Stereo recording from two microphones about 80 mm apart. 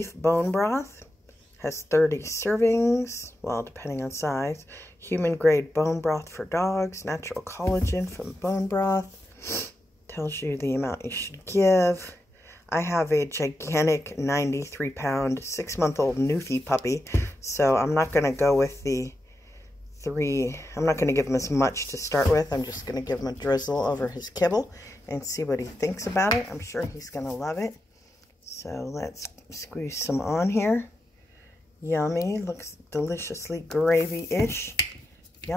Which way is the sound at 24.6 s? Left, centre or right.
Left.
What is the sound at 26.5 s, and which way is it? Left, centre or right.
Speech, left.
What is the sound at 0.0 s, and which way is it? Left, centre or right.
Speech, left.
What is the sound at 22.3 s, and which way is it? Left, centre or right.
Speech, left.